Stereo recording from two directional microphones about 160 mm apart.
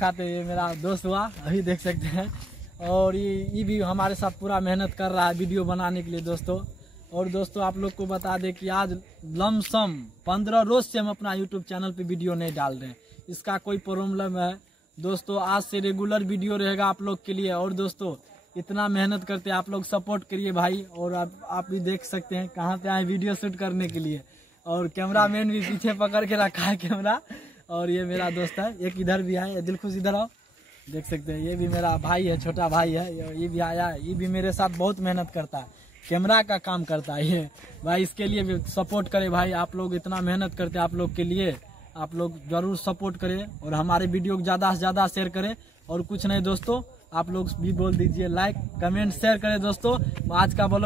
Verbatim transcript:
खाते हुए मेरा दोस्त हुआ, अभी देख सकते हैं। और ये ये भी हमारे साथ पूरा मेहनत कर रहा है वीडियो बनाने के लिए दोस्तों। और दोस्तों आप लोग को बता दें कि आज लमसम पंद्रह रोज से हम अपना यूट्यूब चैनल पे वीडियो नहीं डाल रहे हैं। इसका कोई प्रॉब्लम है दोस्तों, आज से रेगुलर वीडियो रहेगा आप लोग के लिए। और दोस्तों इतना मेहनत करते हैं, आप लोग सपोर्ट करिए भाई। और आप आप भी देख सकते हैं कहाँ पे आए वीडियो शूट करने के लिए। और कैमरा मैन भी पीछे पकड़ के रखा है कैमरा। और ये मेरा दोस्त है, एक इधर भी आए, दिलखुश इधर आओ, देख सकते हैं ये भी मेरा भाई है, छोटा भाई है, ये भी आया, ये भी मेरे साथ बहुत मेहनत करता है, कैमरा का काम करता है ये भाई। इसके लिए भी सपोर्ट करे भाई, आप लोग इतना मेहनत करते हैं, आप लोग के लिए आप लोग जरूर सपोर्ट करें और हमारे वीडियो को ज़्यादा से ज़्यादा शेयर करें। और कुछ नहीं दोस्तों, आप लोग भी बोल दीजिए लाइक कमेंट शेयर करें दोस्तों। आज का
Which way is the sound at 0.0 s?
10° left (ahead or behind).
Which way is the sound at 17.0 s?
5° left (ahead or behind).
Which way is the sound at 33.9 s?
10° left (ahead or behind).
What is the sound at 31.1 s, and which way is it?
A man's voice, 10° left (ahead or behind).